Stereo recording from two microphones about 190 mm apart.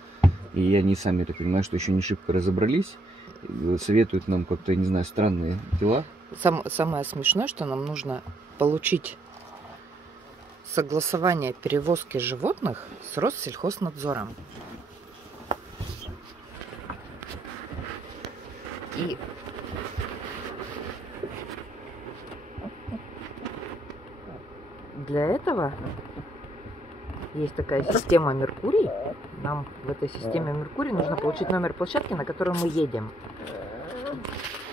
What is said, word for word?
И они сами, так понимаю, что еще не шибко разобрались. Советуют нам как-то, не знаю, странные дела. Сам, самое смешное, что нам нужно получить согласование перевозки животных с Россельхознадзором. И для этого есть такая система Меркурий. Нам в этой системе Меркурий нужно получить номер площадки, на которую мы едем.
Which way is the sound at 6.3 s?
10° right (ahead or behind).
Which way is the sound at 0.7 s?
35° right (ahead or behind).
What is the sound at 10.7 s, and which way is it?
Speech, 15° right (ahead or behind).